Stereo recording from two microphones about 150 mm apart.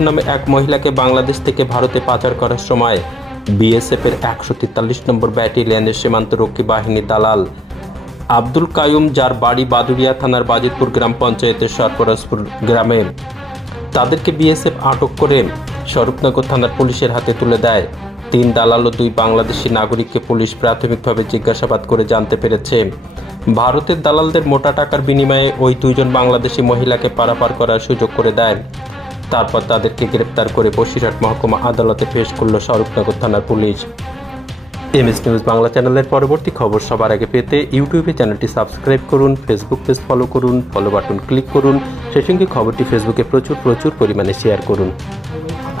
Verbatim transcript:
নামে এক মহিলাকে বাংলাদেশ থেকে ভারতে পাচার করার সময় বিএসএফ এর একশো তেতাল্লিশ নম্বর ব্যাটালিয়নের সীমান্তরক্ষী বাহিনী দালাল আব্দুল কায়ুম, যার বাড়ি বাদুরিয়া থানার বাজিতপুর গ্রাম পঞ্চায়েতের সরফরাজপুর গ্রামে, তাদেরকে বিএসএফ আটক করে স্বরূপনগর থানার পুলিশের হাতে তুলে দেয়। তিন দালাল ও দুই বাংলাদেশি নাগরিককে পুলিশ প্রাথমিকভাবে জিজ্ঞাসাবাদ করে জানতে পেরেছে, ভারতের দালালদের মোটা টাকার বিনিময়ে ওই দুইজন বাংলাদেশি মহিলাকে পারাপার করার সুযোগ করে দেয়। তারপর তাদেরকে গ্রেপ্তার করে বসিরহাট মহকুমা আদালতে পেশ করল স্বরূপনগর থানার পুলিশ। এমএস নিউজ বাংলা চ্যানেলের পরবর্তী খবর সবার আগে পেতে ইউটিউবে চ্যানেলটি সাবস্ক্রাইব করুন, ফেসবুক পেজ ফলো করুন, ফলো বাটন ক্লিক করুন, সেই সঙ্গে খবরটি ফেসবুকে প্রচুর প্রচুর পরিমাণে শেয়ার করুন।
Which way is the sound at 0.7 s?
40° left (ahead or behind).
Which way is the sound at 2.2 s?
40° left (ahead or behind).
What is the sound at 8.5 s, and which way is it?
Speech, 40° left (ahead or behind).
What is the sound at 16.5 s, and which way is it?
Speech, 30° left (ahead or behind).